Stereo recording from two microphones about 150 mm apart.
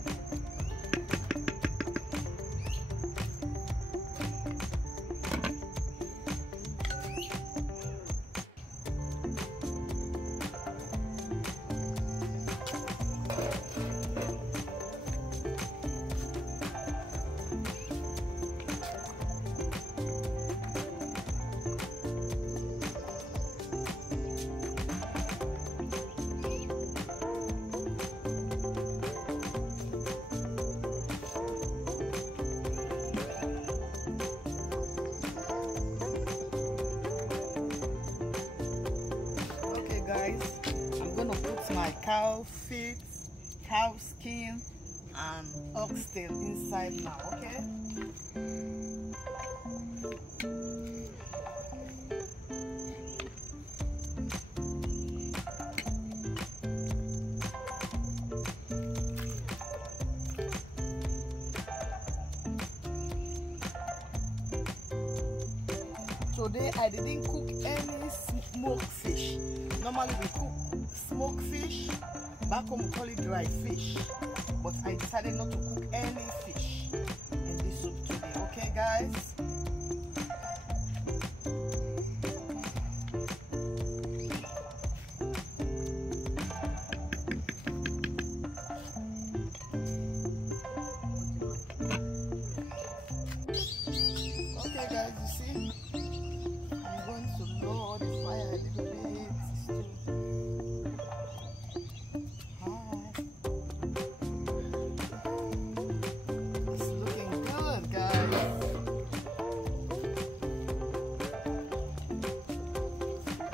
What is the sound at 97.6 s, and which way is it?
Music, 5° left (ahead or behind).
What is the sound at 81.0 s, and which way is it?
Music, centre (ahead or behind).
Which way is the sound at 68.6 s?
5° left (ahead or behind).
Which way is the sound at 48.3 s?
5° right (ahead or behind).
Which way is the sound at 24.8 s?
Centre (ahead or behind).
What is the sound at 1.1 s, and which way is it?
Music, centre (ahead or behind).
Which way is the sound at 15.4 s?
Centre (ahead or behind).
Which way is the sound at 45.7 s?
Centre (ahead or behind).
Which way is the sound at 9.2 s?
Centre (ahead or behind).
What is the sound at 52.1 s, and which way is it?
Music, centre (ahead or behind).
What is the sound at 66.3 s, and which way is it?
Music, 30° left (ahead or behind).